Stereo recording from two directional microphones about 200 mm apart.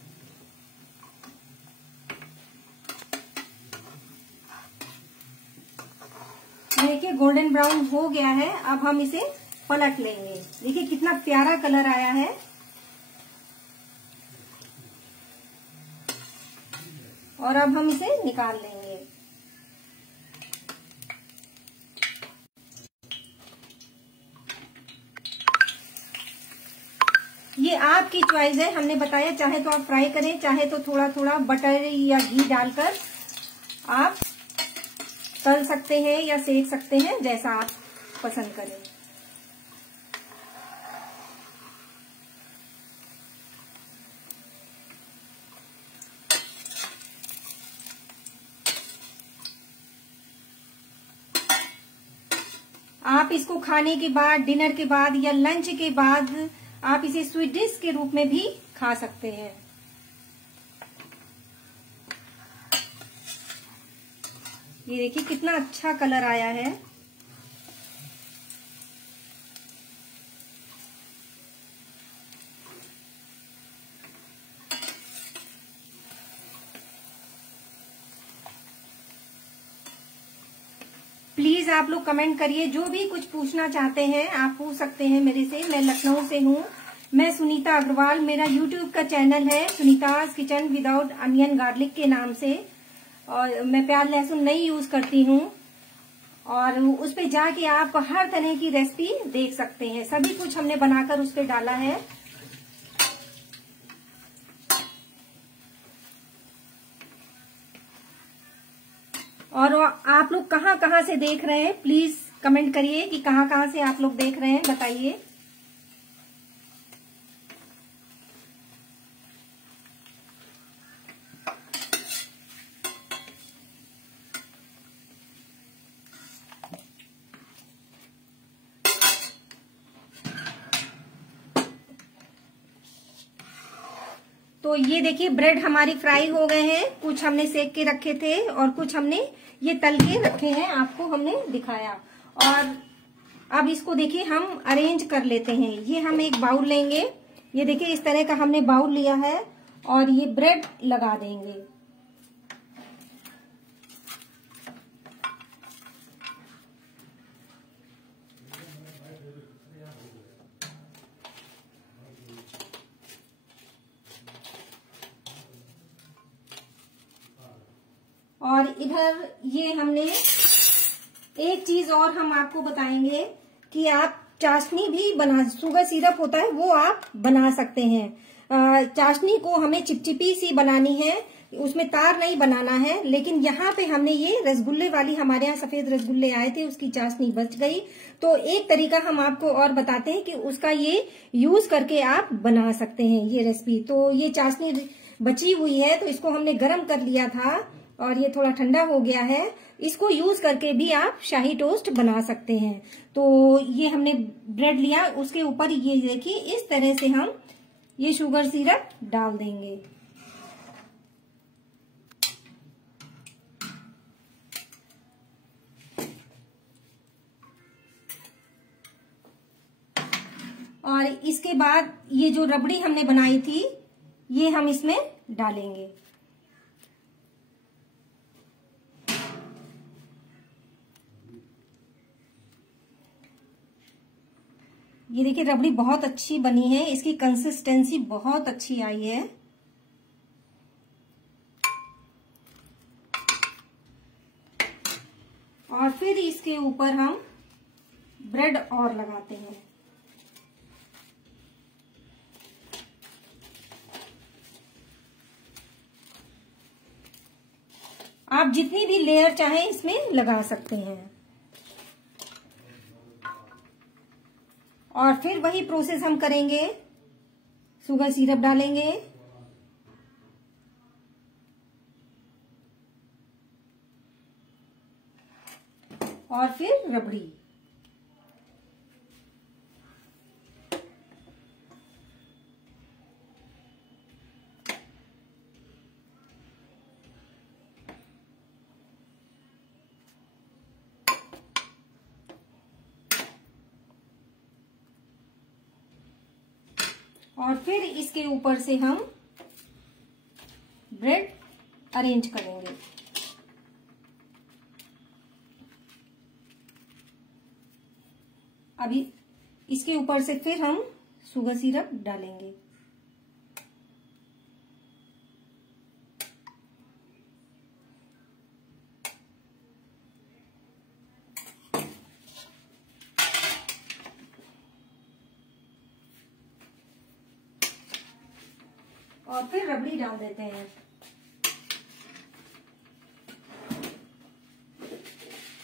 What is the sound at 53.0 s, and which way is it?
A woman's voice, centre (ahead or behind).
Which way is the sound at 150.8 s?
20° left (ahead or behind).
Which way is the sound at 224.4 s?
25° left (ahead or behind).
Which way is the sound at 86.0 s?
10° left (ahead or behind).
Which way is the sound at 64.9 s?
Centre (ahead or behind).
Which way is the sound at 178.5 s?
15° left (ahead or behind).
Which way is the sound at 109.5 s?
5° right (ahead or behind).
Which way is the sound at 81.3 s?
Centre (ahead or behind).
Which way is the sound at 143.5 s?
Centre (ahead or behind).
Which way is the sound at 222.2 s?
40° left (ahead or behind).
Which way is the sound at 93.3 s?
10° left (ahead or behind).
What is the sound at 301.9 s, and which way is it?
A woman's voice, 20° left (ahead or behind).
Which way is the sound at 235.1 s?
30° left (ahead or behind).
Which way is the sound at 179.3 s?
20° left (ahead or behind).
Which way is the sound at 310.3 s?
20° left (ahead or behind).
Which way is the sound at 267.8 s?
20° left (ahead or behind).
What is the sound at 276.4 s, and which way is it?
A woman's voice, 25° left (ahead or behind).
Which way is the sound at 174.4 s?
10° left (ahead or behind).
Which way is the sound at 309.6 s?
25° left (ahead or behind).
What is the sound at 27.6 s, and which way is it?
A woman's voice, centre (ahead or behind).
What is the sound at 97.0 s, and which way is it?
A woman's voice, 10° left (ahead or behind).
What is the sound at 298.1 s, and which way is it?
A woman's voice, 25° left (ahead or behind).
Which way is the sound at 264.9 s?
20° left (ahead or behind).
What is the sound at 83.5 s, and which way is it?
Dishes, 5° left (ahead or behind).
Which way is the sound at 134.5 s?
5° left (ahead or behind).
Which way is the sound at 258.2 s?
35° left (ahead or behind).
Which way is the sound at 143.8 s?
5° left (ahead or behind).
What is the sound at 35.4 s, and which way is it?
A woman's voice, 10° left (ahead or behind).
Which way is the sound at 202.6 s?
20° left (ahead or behind).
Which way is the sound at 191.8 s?
Centre (ahead or behind).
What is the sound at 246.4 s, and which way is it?
A woman's voice, 30° left (ahead or behind).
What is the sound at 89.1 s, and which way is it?
Dishes, centre (ahead or behind).